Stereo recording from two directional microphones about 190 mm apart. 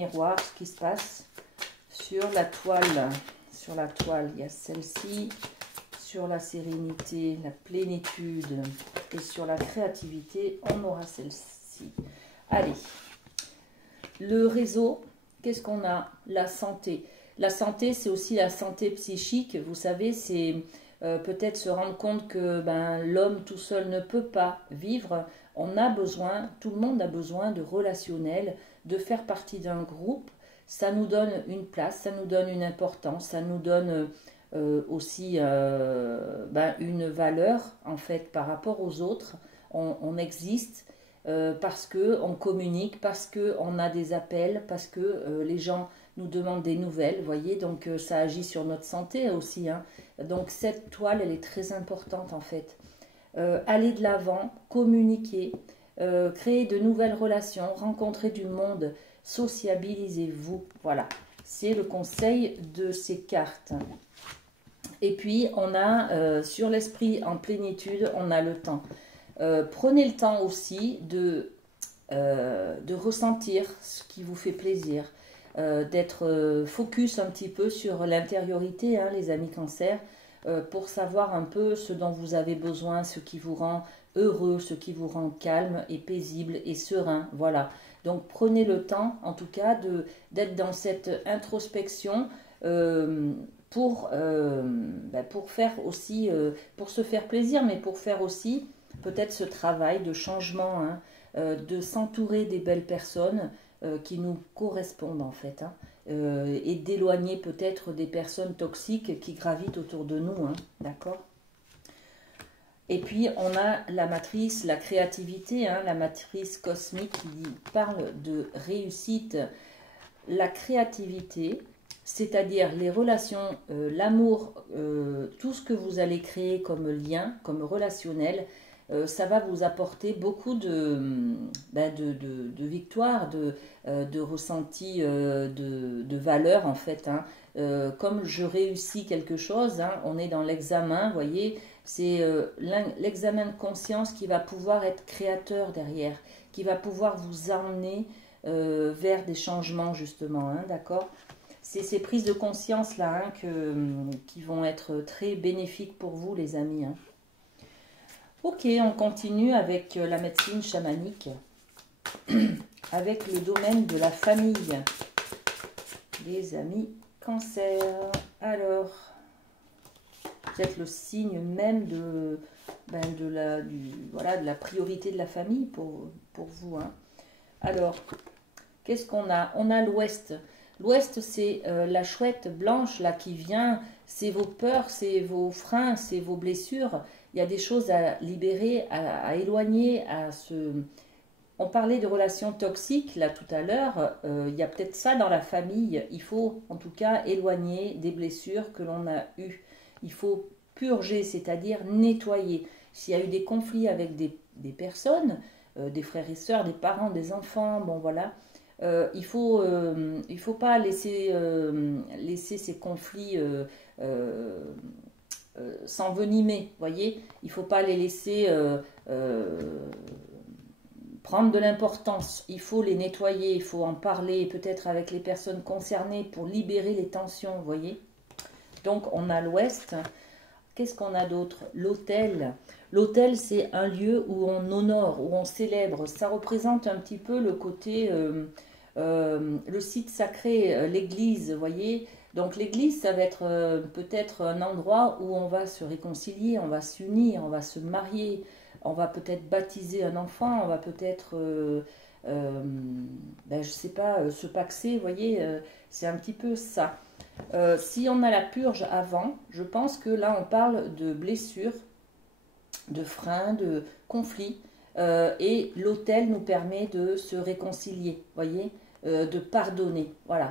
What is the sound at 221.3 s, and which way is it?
Speech, 30° right (ahead or behind).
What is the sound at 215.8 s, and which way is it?
Speech, 30° right (ahead or behind).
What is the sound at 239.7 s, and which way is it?
Speech, 30° right (ahead or behind).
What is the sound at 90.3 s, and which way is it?
Speech, 30° right (ahead or behind).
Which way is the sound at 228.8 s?
35° right (ahead or behind).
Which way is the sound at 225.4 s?
30° right (ahead or behind).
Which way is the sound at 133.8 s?
30° right (ahead or behind).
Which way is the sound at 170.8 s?
30° right (ahead or behind).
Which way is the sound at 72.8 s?
30° right (ahead or behind).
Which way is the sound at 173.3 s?
30° right (ahead or behind).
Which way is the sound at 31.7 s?
30° right (ahead or behind).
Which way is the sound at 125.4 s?
30° right (ahead or behind).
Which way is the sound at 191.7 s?
30° right (ahead or behind).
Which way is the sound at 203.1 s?
35° right (ahead or behind).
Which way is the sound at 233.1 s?
40° right (ahead or behind).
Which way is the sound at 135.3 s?
30° right (ahead or behind).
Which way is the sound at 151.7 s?
30° right (ahead or behind).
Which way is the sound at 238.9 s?
30° right (ahead or behind).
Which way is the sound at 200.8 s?
30° right (ahead or behind).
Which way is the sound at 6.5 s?
35° right (ahead or behind).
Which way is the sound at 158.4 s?
35° right (ahead or behind).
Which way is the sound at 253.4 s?
30° right (ahead or behind).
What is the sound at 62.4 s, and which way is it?
Speech, 30° right (ahead or behind).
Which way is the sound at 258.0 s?
35° right (ahead or behind).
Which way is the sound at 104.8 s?
30° right (ahead or behind).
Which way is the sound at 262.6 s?
30° right (ahead or behind).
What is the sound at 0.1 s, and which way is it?
Speech, 30° right (ahead or behind).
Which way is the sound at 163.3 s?
25° right (ahead or behind).